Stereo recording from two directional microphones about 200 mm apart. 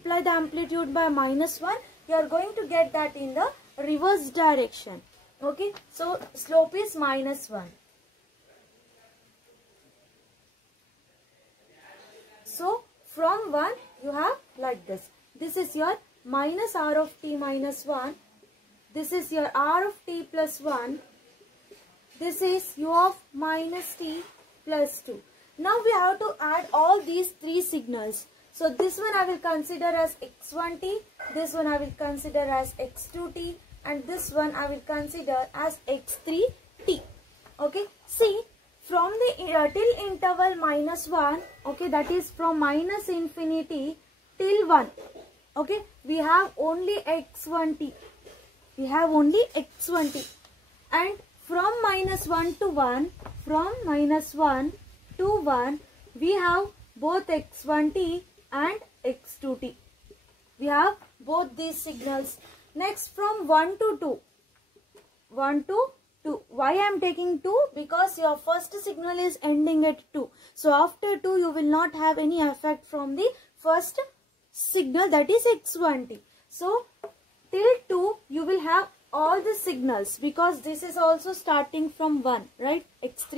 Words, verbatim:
Apply the amplitude by minus one, you are going to get that in the reverse direction. Okay, so slope is minus one. So from one you have like this. This is your minus r of t minus one. This is your r of t plus one. This is u of minus t plus two. Now we have to add all these three signals. So this one I will consider as x one t, this one I will consider as x two t, and this one I will consider as x three t. Okay, see, from the uh, till interval minus one, okay, that is from minus infinity till one, okay, we have only x one t. We have only x one t. And from minus one to one, from minus one to one, we have both x one t and x two t. We have both these signals. Next, from one to two. one to two. Why I am taking two? Because your first signal is ending at two. So after two, you will not have any effect from the first signal, that is x one t. So till two, you will have all the signals because this is also starting from one, right? x three.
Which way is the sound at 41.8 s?
10° left (ahead or behind).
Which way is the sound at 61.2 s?
20° left (ahead or behind).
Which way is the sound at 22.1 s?
10° left (ahead or behind).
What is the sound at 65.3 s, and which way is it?
Speech, 5° left (ahead or behind).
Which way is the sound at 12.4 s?
10° left (ahead or behind).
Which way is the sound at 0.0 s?
20° left (ahead or behind).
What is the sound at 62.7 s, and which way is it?
Speech, 10° left (ahead or behind).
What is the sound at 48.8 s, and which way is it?
A woman's voice, 15° left (ahead or behind).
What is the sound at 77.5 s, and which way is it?
Speech, 10° left (ahead or behind).